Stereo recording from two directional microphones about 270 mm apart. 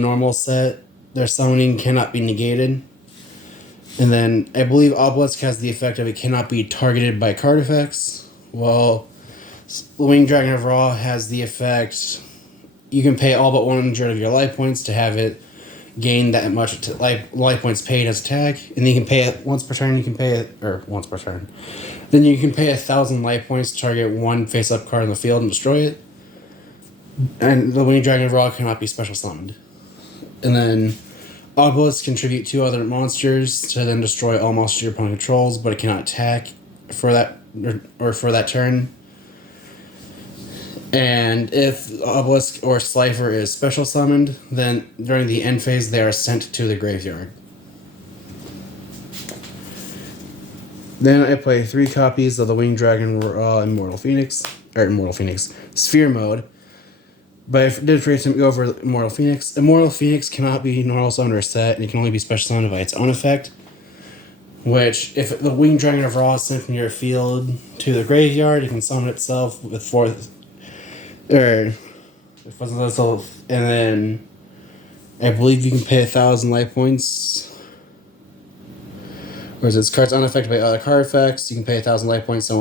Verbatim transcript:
normal set, their summoning cannot be negated. And then I believe Obelisk has the effect of it cannot be targeted by card effects. Well, Winged Dragon of Ra has the effect you can pay all but one hundred of your life points to have it gain that much life, life points paid as attack. And then you can pay it once per turn, you can pay it, or once per turn. Then you can pay a thousand life points to target one face-up card in the field and destroy it. And the Winged Dragon of Ra cannot be special summoned. And then Obelisk contribute two other monsters to then destroy all monsters your opponent controls, but it cannot attack for that or, or for that turn. And if Obelisk or Slifer is special summoned, then during the end phase they are sent to the graveyard. Then I play three copies of the Winged Dragon uh, Immortal Phoenix, or Immortal Phoenix, Sphere Mode. But I did forget to go over Immortal Phoenix. Immortal Phoenix cannot be normal summoned or set, and it can only be special summoned by its own effect. Which, if the Winged Dragon of Ra is sent from your field to the graveyard, it can summon itself with fourth, or it wasn't itself, and then I believe you can pay a thousand life points. Whereas its cards unaffected by other card effects, you can pay a thousand life points. So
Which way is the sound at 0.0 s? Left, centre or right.
Left.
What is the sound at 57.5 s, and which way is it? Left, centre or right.
Speech, left.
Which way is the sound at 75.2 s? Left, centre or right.
Left.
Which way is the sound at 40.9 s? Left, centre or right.
Left.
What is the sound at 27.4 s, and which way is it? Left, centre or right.
Speech, left.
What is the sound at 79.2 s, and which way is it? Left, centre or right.
Speech, left.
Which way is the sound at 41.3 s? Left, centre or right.
Left.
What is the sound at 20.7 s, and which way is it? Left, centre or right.
Speech, centre.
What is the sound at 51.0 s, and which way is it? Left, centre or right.
Speech, left.